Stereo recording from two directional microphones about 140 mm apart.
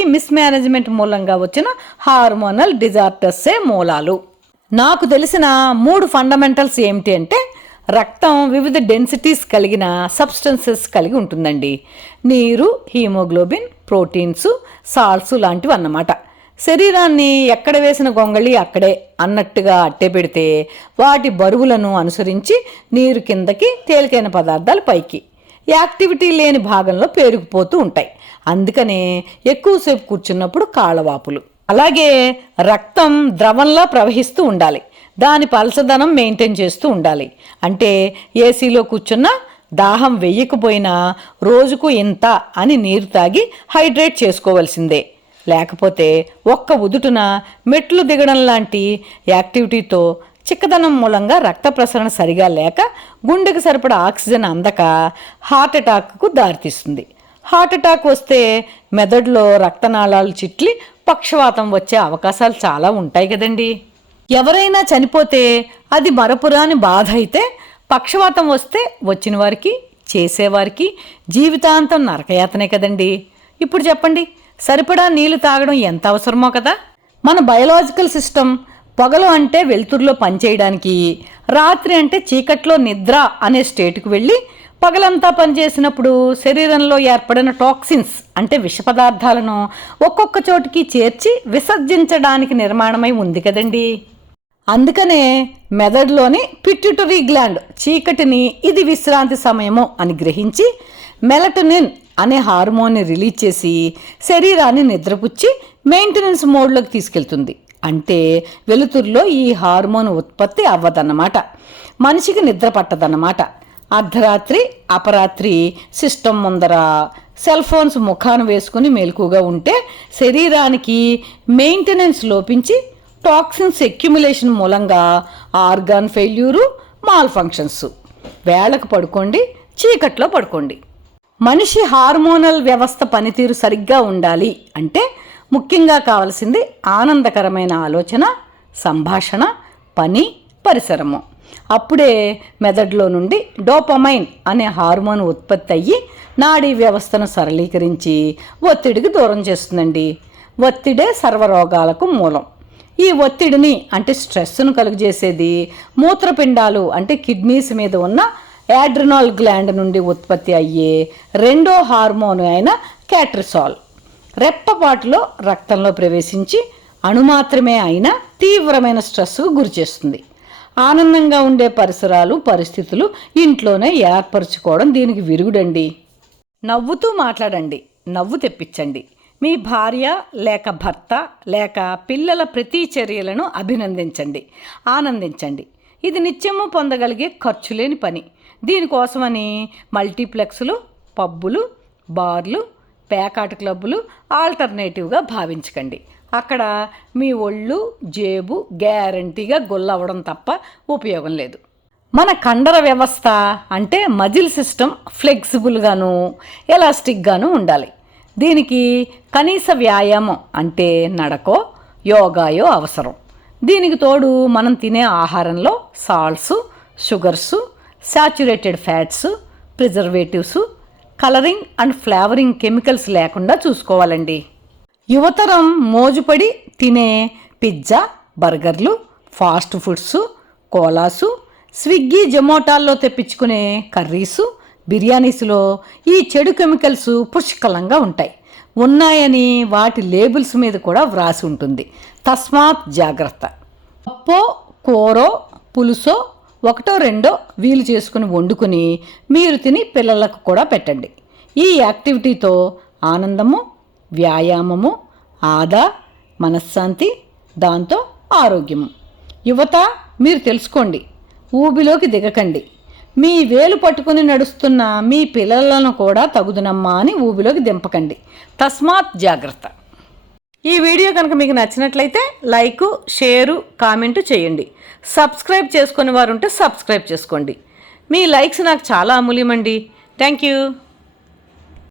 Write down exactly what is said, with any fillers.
Mismanagement మూలంగా వచ్చిన hormonal డిజార్డర్సే మూలాలు. నాకు తెలిసిన మూడు ఫండమెంటల్స్ ఏమిటి అంటే, రక్తం వివిధ డెన్సిటీస్ కలిగిన సబ్స్టెన్సెస్ కలిగి ఉంటుందండి. నీరు, హీమోగ్లోబిన్, ప్రోటీన్స్, సాల్ట్స్ లాంటివి అన్నమాట. శరీరాన్ని ఎక్కడ వేసిన గొంగళి అక్కడే అన్నట్టుగా అట్టే పెడితే వాటి బరువులను అనుసరించి నీరు కిందకి, తేలికైన పదార్థాలు పైకి, యాక్టివిటీ లేని భాగంలో పేరుకుపోతూ ఉంటాయి. అందుకనే ఎక్కువసేపు కూర్చున్నప్పుడు కాళ్ళవాపులు. అలాగే రక్తం ద్రవంలా ప్రవహిస్తూ ఉండాలి. దాని పలచదనం మెయింటైన్ చేస్తూ ఉండాలి. అంటే ఏసీలో కూర్చున్నా, దాహం వెయ్యకపోయినా రోజుకు ఇంత అని నీరు తాగి హైడ్రేట్ చేసుకోవాల్సిందే. లేకపోతే ఒక్క ఉదుటున మెట్లు దిగడం లాంటి యాక్టివిటీతో చిక్కదనం మూలంగా రక్త ప్రసరణ సరిగా లేక గుండెకు సరిపడా ఆక్సిజన్ అందక హార్ట్ అటాక్కు దారితీస్తుంది. హార్ట్ అటాక్ వస్తే మెదడులో రక్తనాళాలు చిట్లి పక్షవాతం వచ్చే అవకాశాలు చాలా ఉంటాయి కదండి. ఎవరైనా చనిపోతే అది మరపురాని బాధ అయితే, పక్షవాతం వస్తే వచ్చిన వారికి, చేసేవారికి జీవితాంతం నరకయాతనే కదండి. ఇప్పుడు చెప్పండి, సరిపడా నీళ్లు తాగడం ఎంత అవసరమో కదా. మన బయోలాజికల్ సిస్టమ్ పగలు అంటే వెలుతురులో పనిచేయడానికి, రాత్రి అంటే చీకట్లో నిద్ర అనే స్టేట్కు వెళ్ళి పగలంతా పనిచేసినప్పుడు శరీరంలో ఏర్పడిన టాక్సిన్స్ అంటే విష పదార్థాలను ఒక్కొక్క చోటికి చేర్చి విసర్జించడానికి నిర్మాణమై ఉంది కదండి. అందుకనే మెదడులోని పిట్యూటరీ గ్లాండ్ చీకటిని ఇది విశ్రాంతి సమయము అని గ్రహించి మెలటోనిన్ అనే హార్మోన్ని రిలీజ్ చేసి శరీరాన్ని నిద్రపుచ్చి మెయింటెనెన్స్ మోడ్లోకి తీసుకెళ్తుంది. అంటే వెలుతురులో ఈ హార్మోన్ ఉత్పత్తి అవ్వదన్నమాట. మనిషికి నిద్ర పట్టదన్నమాట. అర్ధరాత్రి, అపరాత్రి సిస్టమ్ ముందర సెల్ ఫోన్స్ ముఖాను వేసుకుని మెలకుగా ఉంటే శరీరానికి మెయింటెనెన్స్ లోపించి టాక్సిన్స్ ఎక్యుములేషన్ మూలంగా ఆర్గాన్ ఫెయిల్యూరు, మాల్ ఫంక్షన్స్. వేళకు పడుకోండి, చీకట్లో పడుకోండి. మనిషి హార్మోనల్ వ్యవస్థ పనితీరు సరిగ్గా ఉండాలి అంటే ముఖ్యంగా కావాల్సింది ఆనందకరమైన ఆలోచన, సంభాషణ, పని, పరిసరము. అప్పుడే మెదడులో నుండి డోపమైన్ అనే హార్మోన్ ఉత్పత్తి అయ్యి నాడీ వ్యవస్థను సరళీకరించి ఒత్తిడికి దూరం చేస్తుందండి. ఒత్తిడే సర్వరోగాలకు మూలం. ఈ ఒత్తిడిని అంటే స్ట్రెస్ను కలుగజేసేది మూత్రపిండాలు అంటే కిడ్నీస్ మీద ఉన్న యాడ్రినాల్ గ్లాండ్ నుండి ఉత్పత్తి అయ్యే రెండో హార్మోన్ అయిన క్యాట్రిసాల్. రెప్పపాటులో రక్తంలో ప్రవేశించి అణుమాత్రమే అయినా తీవ్రమైన స్ట్రెస్కు గురి చేస్తుంది. ఆనందంగా ఉండే పరిసరాలు, పరిస్థితులు ఇంట్లోనే ఏర్పరచుకోవడం దీనికి విరుగుడండి. నవ్వుతూ మాట్లాడండి, నవ్వు తెప్పించండి. మీ భార్య లేక భర్త లేక పిల్లల ప్రతి చర్యలను అభినందించండి, ఆనందించండి. ఇది నిత్యము పొందగలిగే ఖర్చు లేని పని. దీనికోసమని మల్టీప్లెక్స్లు, పబ్బులు, బార్లు, పేకాట క్లబ్బులు ఆల్టర్నేటివ్గా భావించకండి. అక్కడ మీ ఒళ్ళు, జేబు గ్యారంటీగా గొల్లవడం తప్ప ఉపయోగం లేదు. మన కండర వ్యవస్థ అంటే మజిల్ సిస్టమ్ ఫ్లెక్సిబుల్గాను ఎలాస్టిక్గాను ఉండాలి. దీనికి కనీస వ్యాయామం అంటే నడకో, యోగాయో అవసరం. దీనికి తోడు మనం తినే ఆహారంలో salts, sugars, saturated fats, preservatives, colouring and flavouring chemicals లేకుండా చూసుకోవాలండి. యువతరం మోజుపడి తినే పిజ్జా, బర్గర్లు, ఫాస్ట్ ఫుడ్స్, కోలాసు, స్విగ్గీ, జొమాటోల్లో తెప్పించుకునే కర్రీసు, బిర్యానీస్లో ఈ చెడు కెమికల్స్ పుష్కలంగా ఉంటాయి. ఉన్నాయని వాటి లేబుల్స్ మీద కూడా వ్రాసి ఉంటుంది. తస్మాత్ జాగ్రత్త. పప్పో, కూరో, పులుసో ఒకటో రెండో వీలు చేసుకుని వండుకుని మీరు తిని పిల్లలకు కూడా పెట్టండి. ఈ యాక్టివిటీతో ఆనందము, వ్యాయామము, ఆదా, మనశ్శాంతి, దాంతో ఆరోగ్యము. యువత, మీరు తెలుసుకోండి, ఊబిలోకి దిగకండి. మీ వేలు పట్టుకుని నడుస్తున్న మీ పిల్లలను కూడా తగుదునమ్మా అని ఊబిలోకి దింపకండి. తస్మాత్ జాగ్రత్త. ఈ వీడియో కనుక మీకు నచ్చినట్లయితే లైకు, షేరు, కామెంటు చేయండి. సబ్స్క్రైబ్ చేసుకునే వారు ఉంటే సబ్స్క్రైబ్ చేసుకోండి. మీ లైక్స్ నాకు చాలా అమూల్యమండి. Thank you.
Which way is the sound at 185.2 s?
10° right (ahead or behind).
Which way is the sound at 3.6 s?
5° right (ahead or behind).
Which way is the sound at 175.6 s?
25° right (ahead or behind).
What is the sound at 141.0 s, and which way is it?
Speech, 10° right (ahead or behind).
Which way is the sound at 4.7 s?
30° right (ahead or behind).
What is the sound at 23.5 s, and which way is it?
A woman's voice, 15° right (ahead or behind).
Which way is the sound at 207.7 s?
10° right (ahead or behind).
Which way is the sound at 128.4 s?
40° right (ahead or behind).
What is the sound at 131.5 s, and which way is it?
A woman's voice, 25° right (ahead or behind).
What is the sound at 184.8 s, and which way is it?
Speech, 20° right (ahead or behind).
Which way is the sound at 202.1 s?
20° right (ahead or behind).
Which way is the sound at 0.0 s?
15° right (ahead or behind).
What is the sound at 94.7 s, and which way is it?
A woman's voice, 25° right (ahead or behind).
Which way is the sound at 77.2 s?
30° right (ahead or behind).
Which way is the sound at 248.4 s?
40° right (ahead or behind).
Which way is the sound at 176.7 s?
15° right (ahead or behind).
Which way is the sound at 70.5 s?
10° right (ahead or behind).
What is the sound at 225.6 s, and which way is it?
A woman's voice, 10° right (ahead or behind).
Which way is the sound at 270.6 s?
20° right (ahead or behind).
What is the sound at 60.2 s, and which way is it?
Speech, centre (ahead or behind).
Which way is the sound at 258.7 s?
35° right (ahead or behind).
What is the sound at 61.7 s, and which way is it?
A woman's voice, 10° right (ahead or behind).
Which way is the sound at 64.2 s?
35° right (ahead or behind).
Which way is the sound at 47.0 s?
10° right (ahead or behind).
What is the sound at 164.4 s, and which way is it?
Speech, 35° right (ahead or behind).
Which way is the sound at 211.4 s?
10° right (ahead or behind).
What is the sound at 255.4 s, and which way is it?
Speech, 50° right (ahead or behind).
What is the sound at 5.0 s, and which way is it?
A woman's voice, 20° right (ahead or behind).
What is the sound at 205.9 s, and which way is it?
A woman's voice, centre (ahead or behind).